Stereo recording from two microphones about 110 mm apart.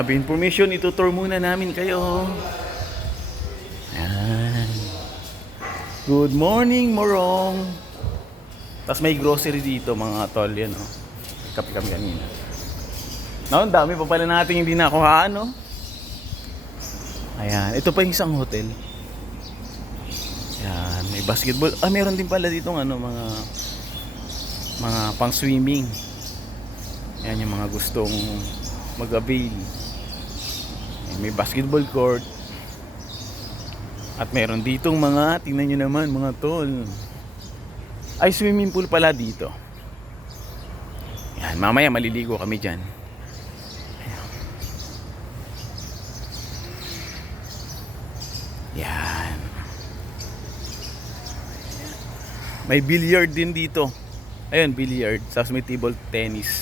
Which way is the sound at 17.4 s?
25° right (ahead or behind).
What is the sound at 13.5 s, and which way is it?
Speech, 30° right (ahead or behind).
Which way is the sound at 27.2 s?
20° right (ahead or behind).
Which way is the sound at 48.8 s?
Centre (ahead or behind).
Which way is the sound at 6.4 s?
40° right (ahead or behind).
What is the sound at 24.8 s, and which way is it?
Speech, 10° right (ahead or behind).